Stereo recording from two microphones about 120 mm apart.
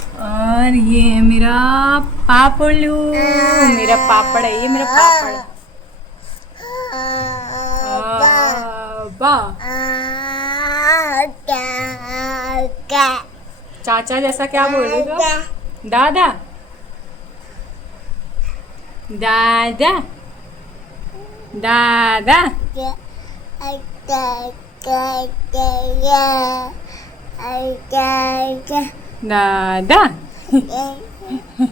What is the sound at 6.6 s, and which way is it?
Baby cry, 40° left (ahead or behind).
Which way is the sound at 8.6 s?
15° right (ahead or behind).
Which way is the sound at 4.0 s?
70° left (ahead or behind).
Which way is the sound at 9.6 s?
45° left (ahead or behind).